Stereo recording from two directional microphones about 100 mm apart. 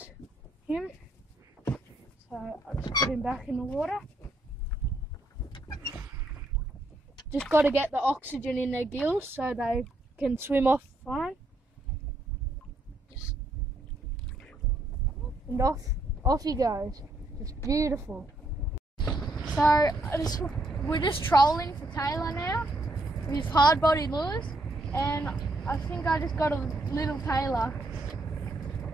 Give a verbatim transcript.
him. So I'll just put him back in the water. Just got to get the oxygen in their gills so they can swim off fine. Just, and off, off he goes. It's beautiful. So I just, we're just trolling for Taylor now with hard body lures, and I think I just got a little Taylor.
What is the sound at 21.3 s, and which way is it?
Speech, 40° left (ahead or behind).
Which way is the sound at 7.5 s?
20° right (ahead or behind).